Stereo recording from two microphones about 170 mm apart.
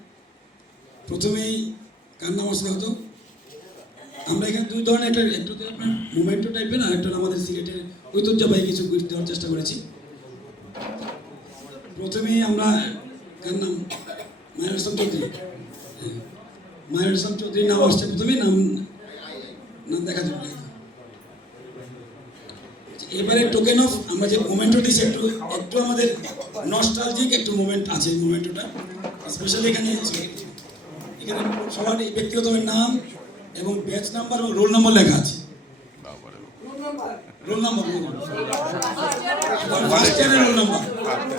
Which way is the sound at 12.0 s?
60° left (ahead or behind).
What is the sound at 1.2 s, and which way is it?
A man's voice, 60° left (ahead or behind).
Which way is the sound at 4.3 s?
55° left (ahead or behind).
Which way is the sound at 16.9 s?
60° left (ahead or behind).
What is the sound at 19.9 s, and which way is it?
A man's voice, 60° left (ahead or behind).